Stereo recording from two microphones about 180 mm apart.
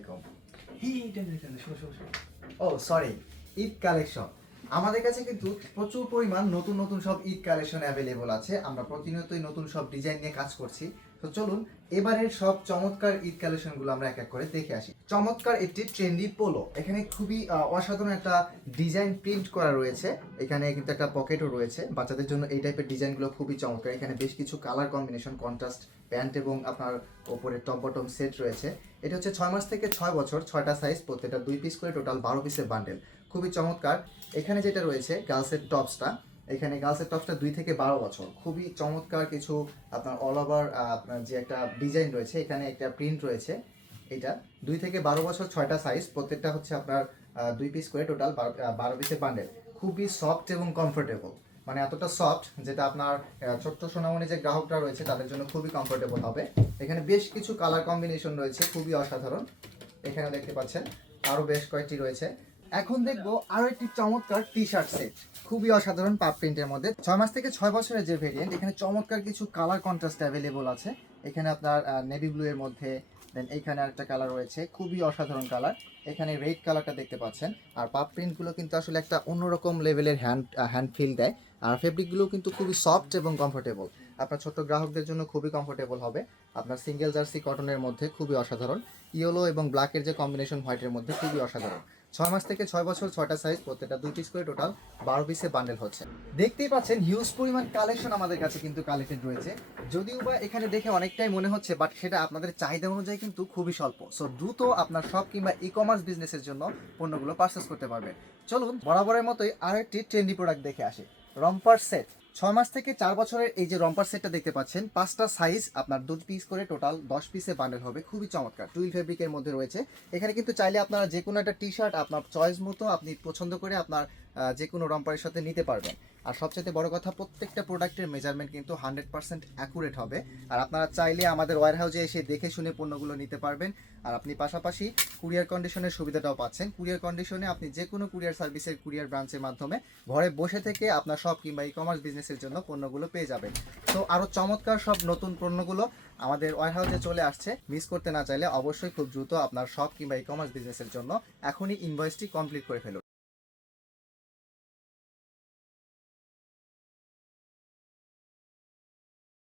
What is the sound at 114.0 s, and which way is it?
Speech, 15° left (ahead or behind).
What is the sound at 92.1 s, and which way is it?
Speech, 20° left (ahead or behind).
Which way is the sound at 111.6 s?
10° left (ahead or behind).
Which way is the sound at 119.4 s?
30° left (ahead or behind).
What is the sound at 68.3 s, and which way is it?
Speech, 10° left (ahead or behind).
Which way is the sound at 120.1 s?
15° left (ahead or behind).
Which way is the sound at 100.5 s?
5° left (ahead or behind).